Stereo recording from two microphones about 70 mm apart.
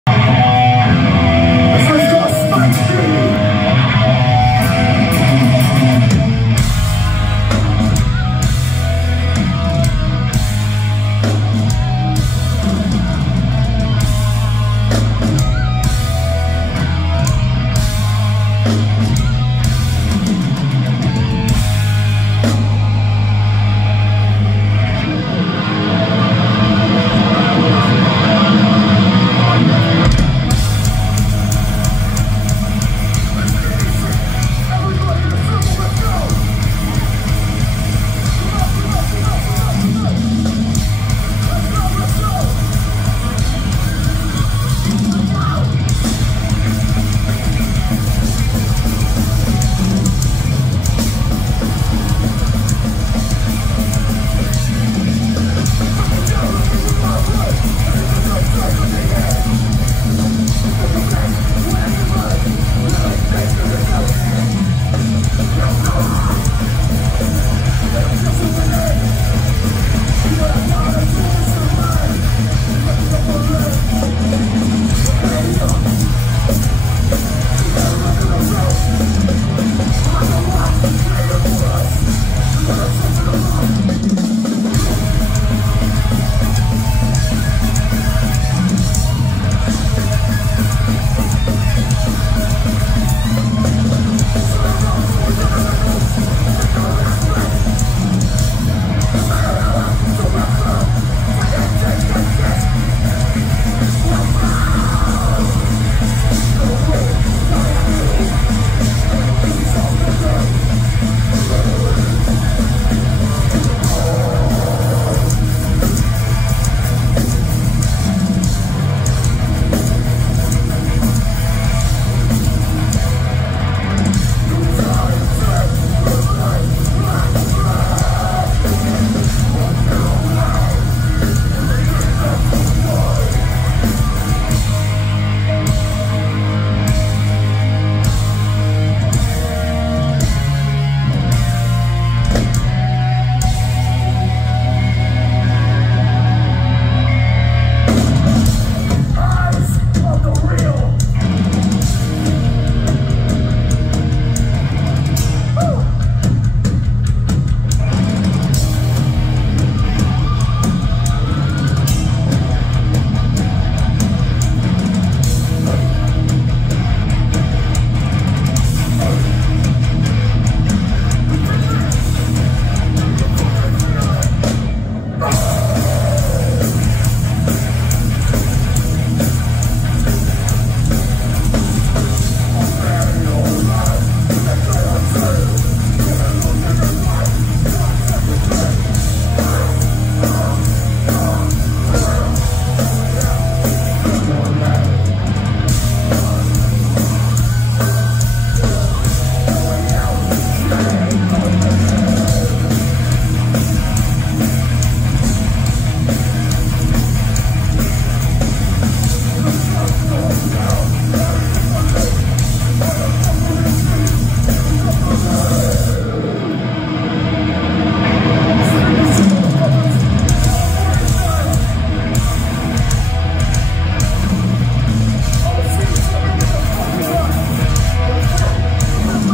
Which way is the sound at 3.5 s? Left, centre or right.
Right.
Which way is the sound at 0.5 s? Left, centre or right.
Right.